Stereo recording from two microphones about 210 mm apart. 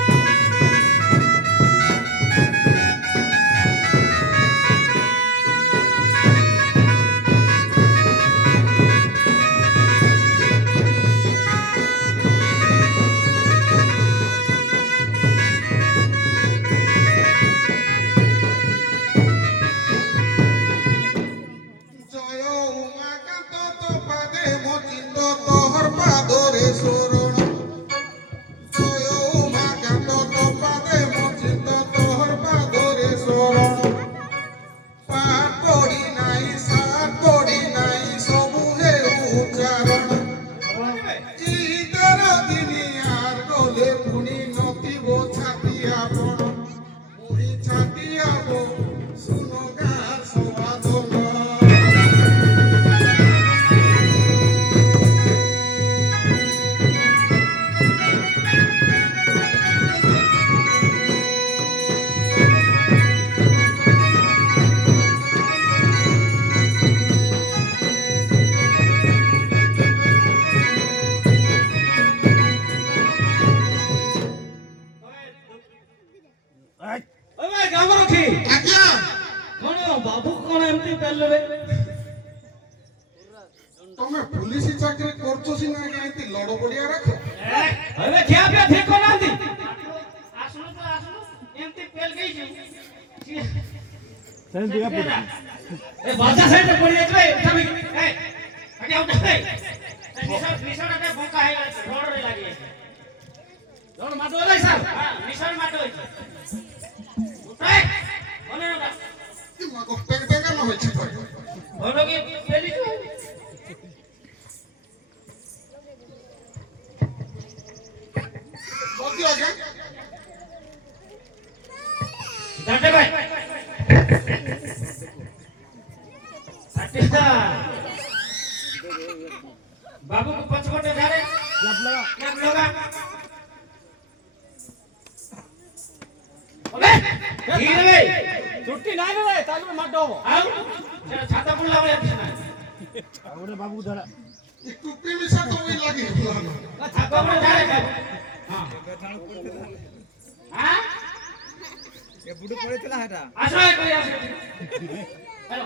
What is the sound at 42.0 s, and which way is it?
Music, 55° left (ahead or behind).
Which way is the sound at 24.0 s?
60° left (ahead or behind).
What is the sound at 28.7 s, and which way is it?
Music, 45° left (ahead or behind).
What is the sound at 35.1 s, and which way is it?
Music, 55° left (ahead or behind).